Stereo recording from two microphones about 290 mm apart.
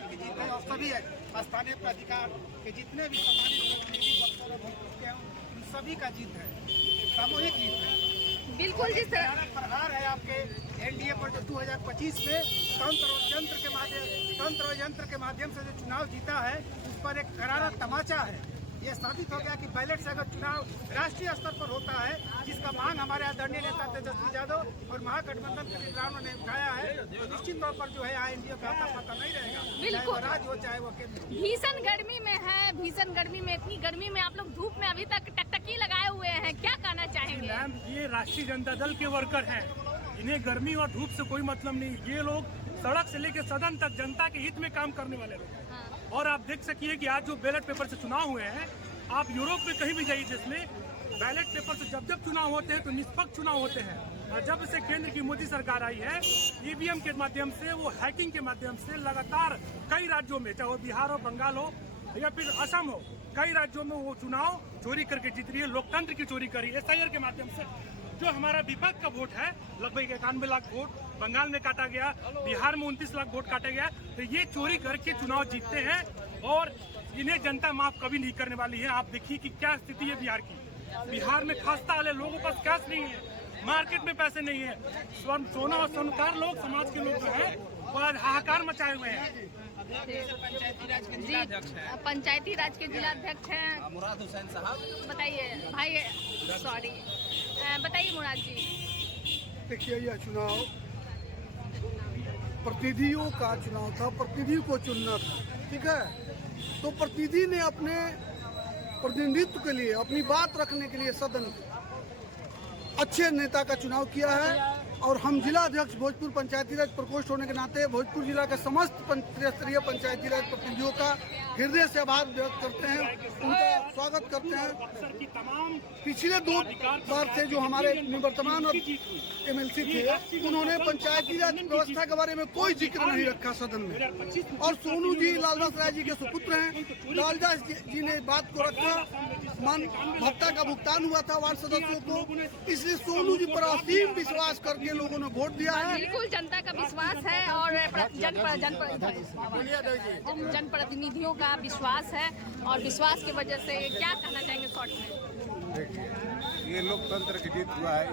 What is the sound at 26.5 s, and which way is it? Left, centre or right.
A woman's voice, centre.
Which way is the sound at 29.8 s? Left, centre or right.
Centre.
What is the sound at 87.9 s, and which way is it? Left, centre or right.
Speech, centre.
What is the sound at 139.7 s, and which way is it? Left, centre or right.
Speech, centre.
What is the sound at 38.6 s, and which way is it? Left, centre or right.
A woman's voice, centre.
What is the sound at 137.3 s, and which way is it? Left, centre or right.
Speech, centre.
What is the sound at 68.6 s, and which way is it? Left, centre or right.
Speech, left.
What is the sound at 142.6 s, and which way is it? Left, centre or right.
A man's voice, centre.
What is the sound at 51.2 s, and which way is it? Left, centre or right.
Speech, centre.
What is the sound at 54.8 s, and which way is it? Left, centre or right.
Speech, centre.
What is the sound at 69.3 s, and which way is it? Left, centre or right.
Speech, centre.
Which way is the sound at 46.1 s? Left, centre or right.
Centre.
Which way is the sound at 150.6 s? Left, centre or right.
Centre.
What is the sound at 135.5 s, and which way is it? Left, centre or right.
A man's voice, centre.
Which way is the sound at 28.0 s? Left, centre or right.
Centre.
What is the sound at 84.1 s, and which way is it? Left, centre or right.
Speech, centre.